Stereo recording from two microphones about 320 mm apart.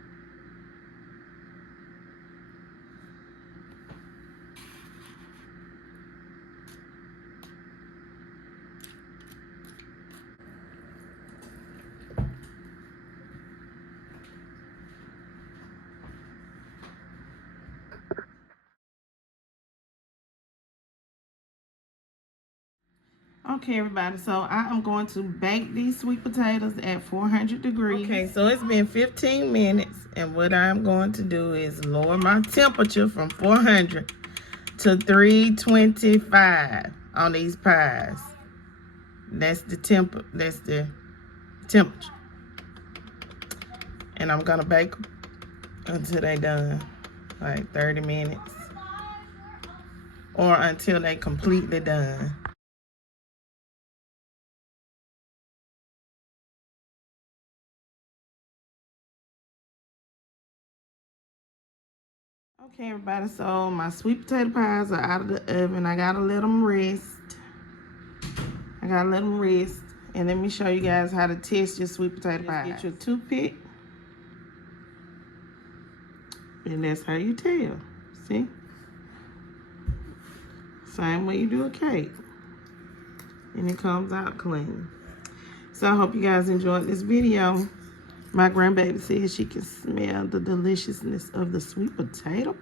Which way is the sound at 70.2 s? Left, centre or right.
Centre.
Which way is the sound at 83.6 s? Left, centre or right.
Centre.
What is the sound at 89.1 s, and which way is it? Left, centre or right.
Speech, centre.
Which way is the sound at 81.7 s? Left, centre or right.
Centre.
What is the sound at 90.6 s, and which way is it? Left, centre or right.
Speech, centre.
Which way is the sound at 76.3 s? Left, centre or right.
Centre.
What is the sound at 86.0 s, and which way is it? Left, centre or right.
Speech, centre.